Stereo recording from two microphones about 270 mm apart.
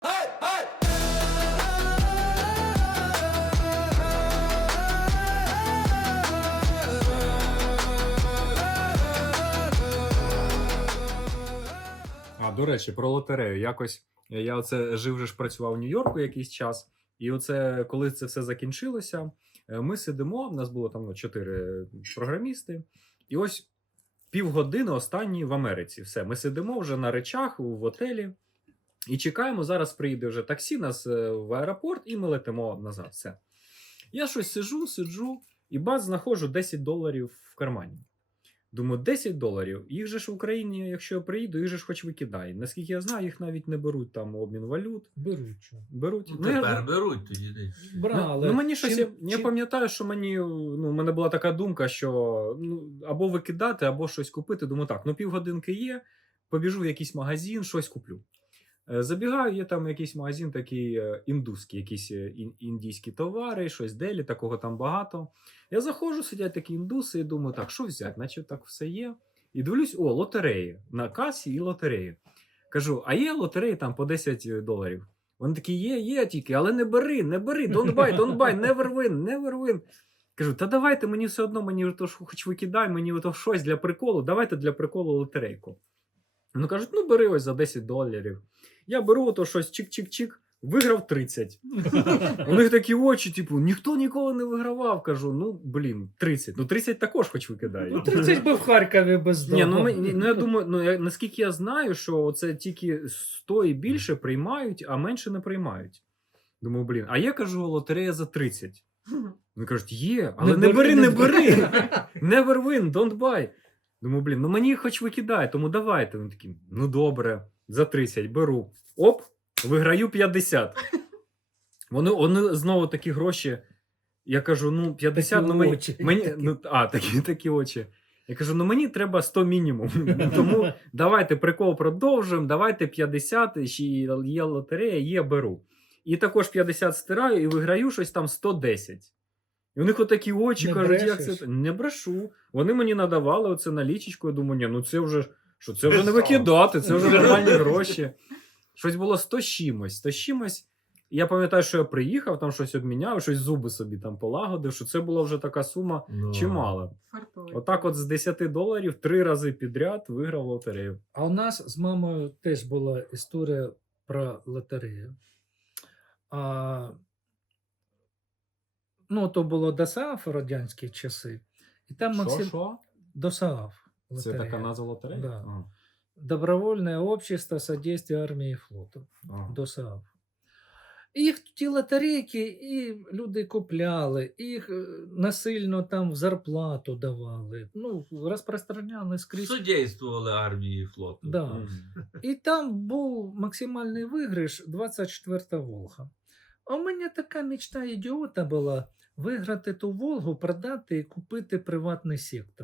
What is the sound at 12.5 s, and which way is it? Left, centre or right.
Music, left.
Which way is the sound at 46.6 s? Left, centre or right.
Centre.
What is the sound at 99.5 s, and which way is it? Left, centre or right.
Speech, centre.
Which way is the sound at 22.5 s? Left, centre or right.
Centre.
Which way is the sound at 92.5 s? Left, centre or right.
Centre.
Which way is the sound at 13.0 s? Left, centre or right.
Centre.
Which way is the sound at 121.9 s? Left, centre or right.
Centre.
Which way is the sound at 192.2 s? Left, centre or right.
Centre.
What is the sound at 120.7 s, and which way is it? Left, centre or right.
Speech, centre.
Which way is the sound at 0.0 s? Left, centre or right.
Centre.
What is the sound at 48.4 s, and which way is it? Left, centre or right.
Speech, centre.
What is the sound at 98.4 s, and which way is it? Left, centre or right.
Speech, right.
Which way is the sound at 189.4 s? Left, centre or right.
Centre.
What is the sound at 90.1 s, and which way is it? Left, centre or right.
Speech, centre.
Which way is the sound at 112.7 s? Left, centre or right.
Centre.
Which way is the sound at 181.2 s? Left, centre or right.
Centre.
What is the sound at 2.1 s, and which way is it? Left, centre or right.
Music, centre.